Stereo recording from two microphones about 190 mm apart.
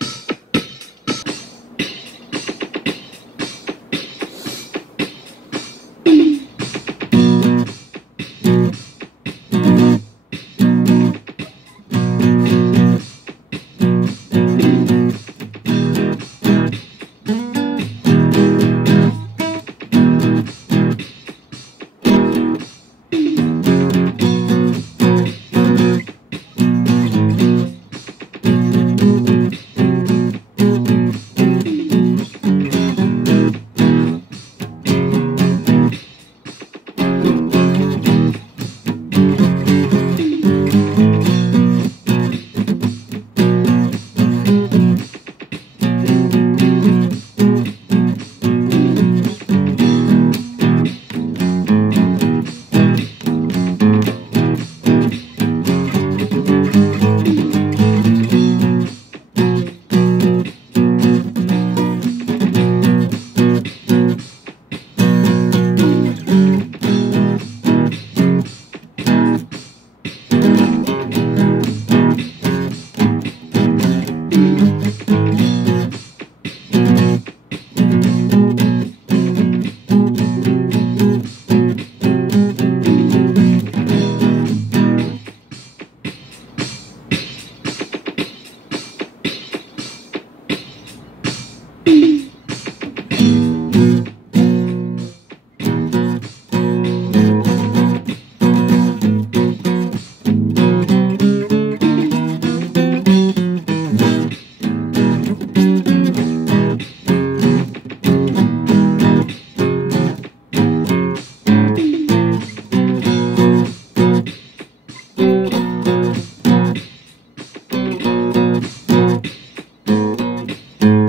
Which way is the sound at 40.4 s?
35° right (ahead or behind).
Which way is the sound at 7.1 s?
40° right (ahead or behind).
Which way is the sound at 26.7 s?
45° right (ahead or behind).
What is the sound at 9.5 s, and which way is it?
Music, 30° right (ahead or behind).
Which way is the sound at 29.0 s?
30° right (ahead or behind).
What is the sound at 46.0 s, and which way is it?
Music, 45° right (ahead or behind).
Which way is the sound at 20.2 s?
30° right (ahead or behind).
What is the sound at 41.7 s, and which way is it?
Music, 30° right (ahead or behind).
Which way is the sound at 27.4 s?
50° right (ahead or behind).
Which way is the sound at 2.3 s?
45° right (ahead or behind).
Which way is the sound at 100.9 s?
30° right (ahead or behind).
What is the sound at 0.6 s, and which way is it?
Music, 20° right (ahead or behind).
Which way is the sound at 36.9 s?
30° right (ahead or behind).